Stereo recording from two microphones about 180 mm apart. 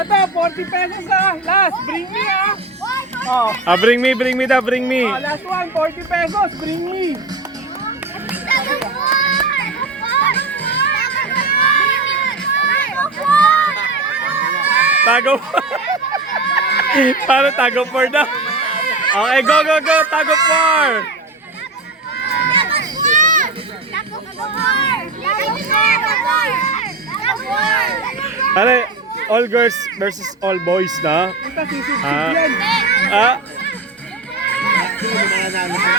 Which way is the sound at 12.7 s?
10° left (ahead or behind).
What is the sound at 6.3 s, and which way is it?
Speech, 20° right (ahead or behind).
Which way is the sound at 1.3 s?
45° left (ahead or behind).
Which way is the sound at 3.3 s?
15° left (ahead or behind).